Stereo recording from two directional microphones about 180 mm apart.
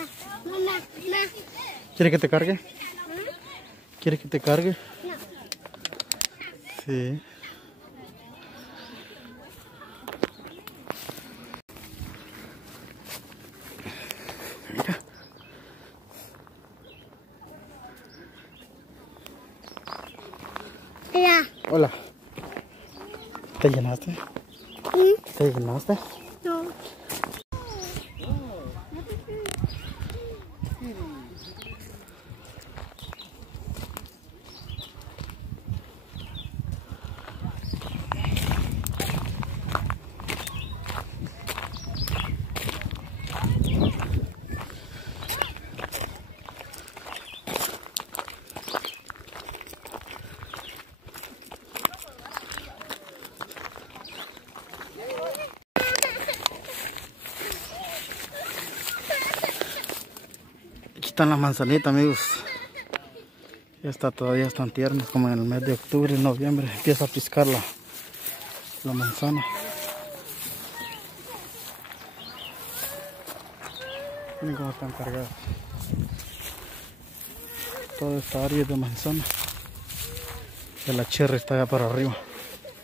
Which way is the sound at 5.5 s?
30° right (ahead or behind).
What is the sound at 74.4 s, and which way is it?
Speech, centre (ahead or behind).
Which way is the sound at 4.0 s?
Centre (ahead or behind).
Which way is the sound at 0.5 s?
30° left (ahead or behind).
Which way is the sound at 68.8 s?
10° left (ahead or behind).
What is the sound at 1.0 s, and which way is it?
Speech, 45° left (ahead or behind).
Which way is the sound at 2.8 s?
30° left (ahead or behind).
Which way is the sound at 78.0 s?
5° right (ahead or behind).